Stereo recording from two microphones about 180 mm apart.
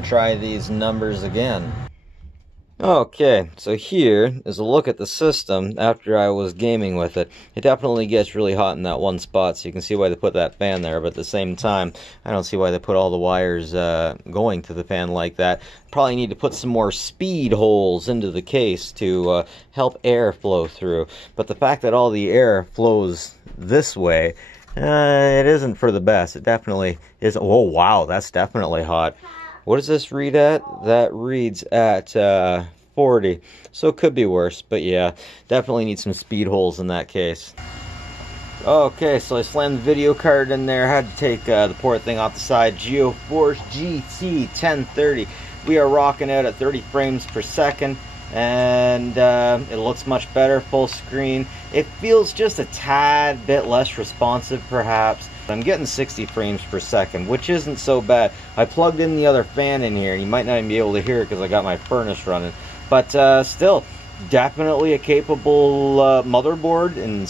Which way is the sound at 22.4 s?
25° left (ahead or behind).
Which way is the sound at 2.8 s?
Centre (ahead or behind).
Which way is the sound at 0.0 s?
20° right (ahead or behind).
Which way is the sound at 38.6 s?
5° right (ahead or behind).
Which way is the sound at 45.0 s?
5° right (ahead or behind).